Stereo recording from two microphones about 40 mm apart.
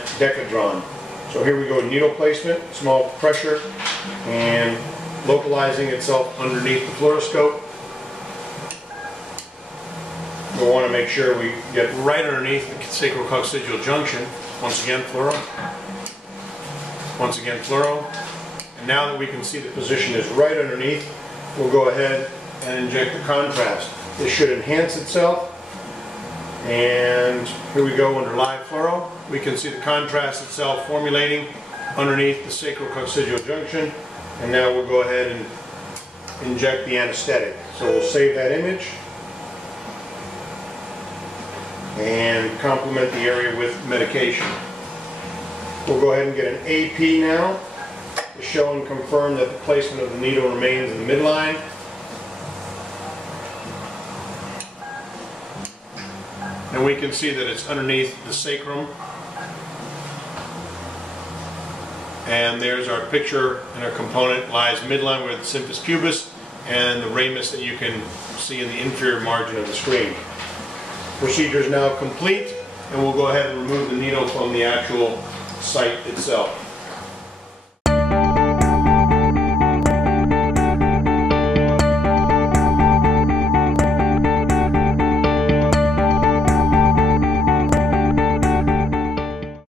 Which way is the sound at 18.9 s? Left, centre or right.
Centre.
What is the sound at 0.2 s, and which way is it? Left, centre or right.
Speech, centre.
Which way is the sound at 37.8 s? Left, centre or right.
Centre.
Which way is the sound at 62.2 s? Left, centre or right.
Left.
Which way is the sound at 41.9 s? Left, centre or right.
Centre.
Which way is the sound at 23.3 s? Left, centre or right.
Centre.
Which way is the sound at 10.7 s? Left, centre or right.
Centre.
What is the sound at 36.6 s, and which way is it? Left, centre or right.
Speech, centre.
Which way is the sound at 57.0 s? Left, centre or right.
Left.